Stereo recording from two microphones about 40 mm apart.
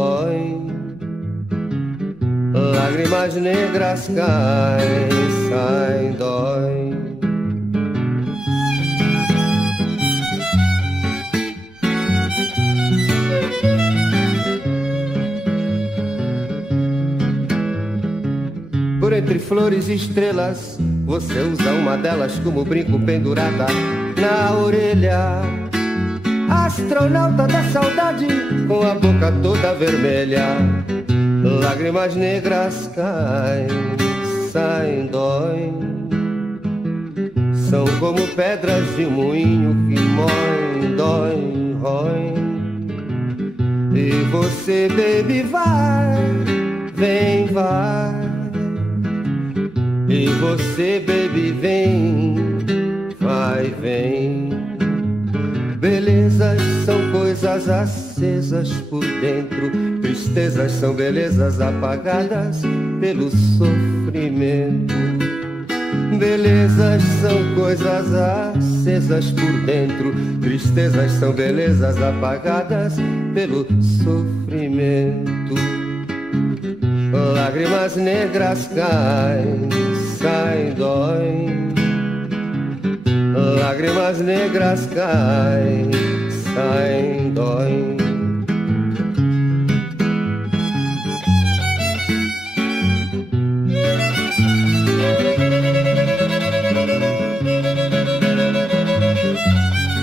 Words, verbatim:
Lágrimas negras caem, saem, dói. Por entre flores e estrelas, você usa uma delas como brinco pendurada na orelha. Astronauta da saudade, com a boca toda vermelha. Lágrimas negras caem, saem, dói. São como pedras de moinho que moem, dói, rói. E você, baby, vai, vem, vai. E você, baby, vem, vai, vem. Belezas são coisas acesas por dentro, tristezas são belezas apagadas pelo sofrimento. Belezas são coisas acesas por dentro, tristezas são belezas apagadas pelo sofrimento. Lágrimas negras caem, saem, dói. Lágrimas negras caem, saem, dói.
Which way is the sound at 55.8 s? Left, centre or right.
Centre.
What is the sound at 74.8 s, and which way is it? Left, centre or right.
Music, centre.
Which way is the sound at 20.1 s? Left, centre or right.
Centre.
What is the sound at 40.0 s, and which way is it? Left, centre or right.
Music, centre.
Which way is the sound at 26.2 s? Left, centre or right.
Centre.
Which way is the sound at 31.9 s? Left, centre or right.
Centre.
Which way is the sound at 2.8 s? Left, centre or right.
Centre.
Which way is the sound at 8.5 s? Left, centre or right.
Centre.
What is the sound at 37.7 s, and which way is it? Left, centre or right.
Speech, centre.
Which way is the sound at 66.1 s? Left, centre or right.
Centre.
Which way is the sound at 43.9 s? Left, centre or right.
Centre.